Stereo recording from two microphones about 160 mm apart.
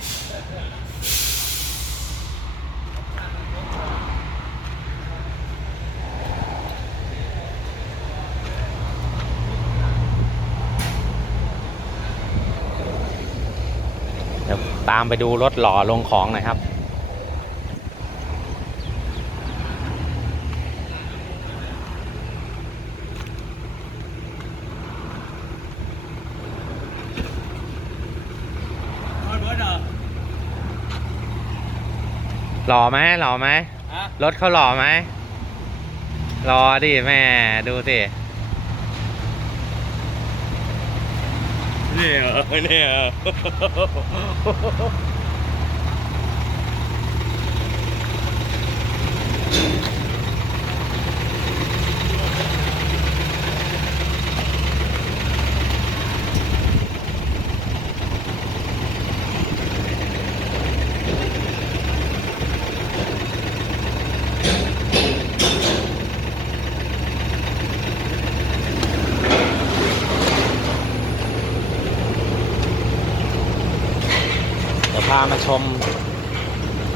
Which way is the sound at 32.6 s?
5° left (ahead or behind).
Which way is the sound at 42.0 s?
90° left.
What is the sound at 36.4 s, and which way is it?
Speech, 5° left (ahead or behind).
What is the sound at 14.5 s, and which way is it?
Speech, 10° left (ahead or behind).